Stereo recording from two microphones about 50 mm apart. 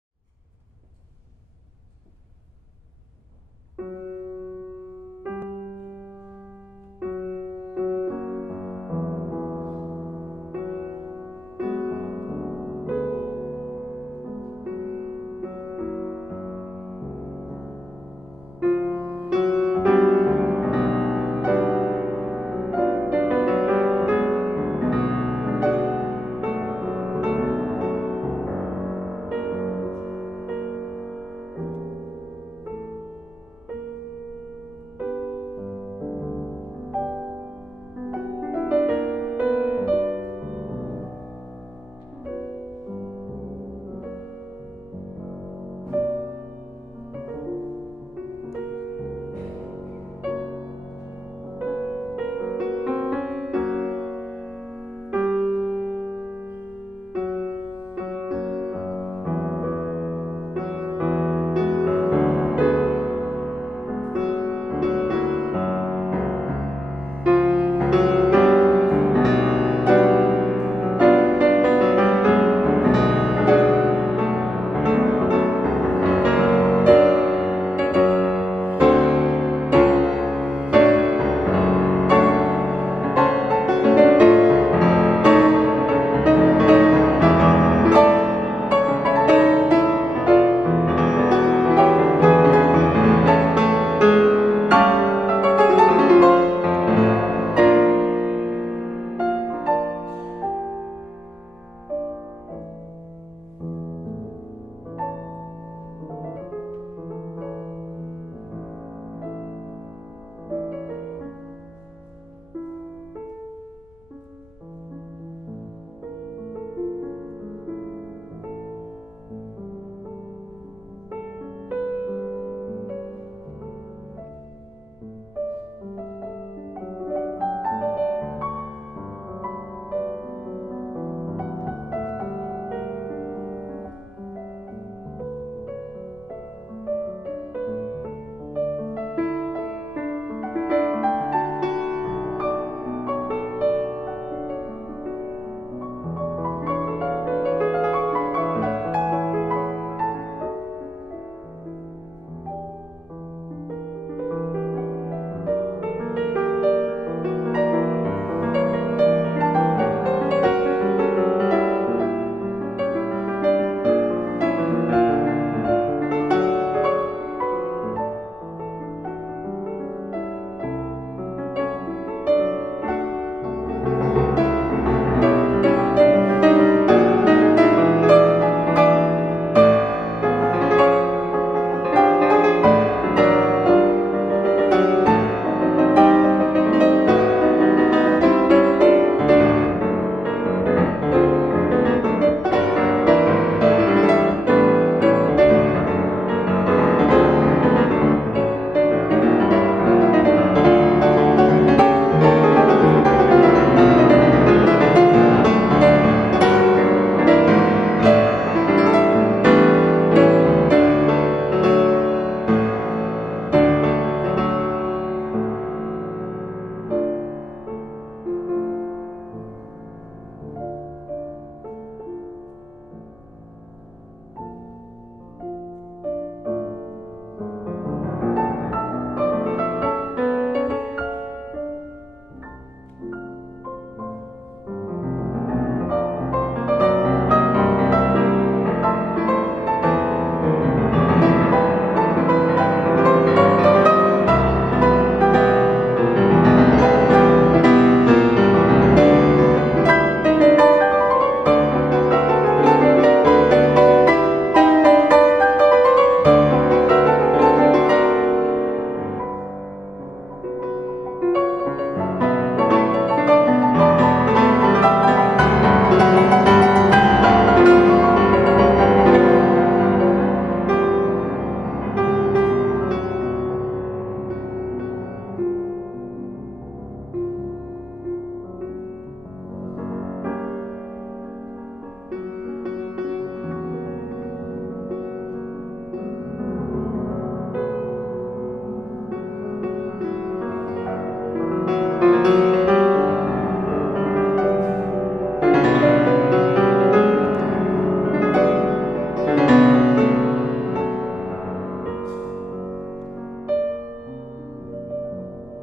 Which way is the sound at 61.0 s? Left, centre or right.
Centre.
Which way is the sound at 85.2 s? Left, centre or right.
Centre.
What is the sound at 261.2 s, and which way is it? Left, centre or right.
Music, right.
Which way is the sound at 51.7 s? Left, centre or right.
Centre.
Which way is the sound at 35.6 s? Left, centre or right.
Centre.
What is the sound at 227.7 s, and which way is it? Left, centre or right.
Music, centre.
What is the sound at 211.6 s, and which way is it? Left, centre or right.
Music, centre.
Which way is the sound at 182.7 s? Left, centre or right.
Centre.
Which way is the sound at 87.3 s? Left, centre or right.
Centre.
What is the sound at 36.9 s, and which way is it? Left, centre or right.
Music, centre.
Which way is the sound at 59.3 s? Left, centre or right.
Centre.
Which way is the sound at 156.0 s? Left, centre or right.
Right.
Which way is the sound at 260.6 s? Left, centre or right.
Centre.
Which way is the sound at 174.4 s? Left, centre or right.
Centre.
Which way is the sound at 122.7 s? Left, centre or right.
Centre.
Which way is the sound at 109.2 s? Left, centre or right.
Centre.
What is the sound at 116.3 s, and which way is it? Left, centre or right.
Music, centre.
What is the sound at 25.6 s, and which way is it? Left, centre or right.
Music, right.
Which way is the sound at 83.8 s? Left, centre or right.
Centre.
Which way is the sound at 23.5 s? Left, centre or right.
Centre.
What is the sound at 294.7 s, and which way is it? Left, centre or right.
Music, centre.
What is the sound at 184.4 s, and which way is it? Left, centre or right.
Music, right.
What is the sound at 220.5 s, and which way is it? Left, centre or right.
Music, centre.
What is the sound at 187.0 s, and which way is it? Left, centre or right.
Music, centre.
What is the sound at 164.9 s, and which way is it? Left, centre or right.
Music, centre.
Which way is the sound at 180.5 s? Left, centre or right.
Centre.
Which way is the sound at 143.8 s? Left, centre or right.
Centre.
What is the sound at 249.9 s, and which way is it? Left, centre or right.
Music, right.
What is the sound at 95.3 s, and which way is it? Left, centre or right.
Music, right.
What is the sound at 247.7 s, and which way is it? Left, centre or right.
Music, centre.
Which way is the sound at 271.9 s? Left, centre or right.
Centre.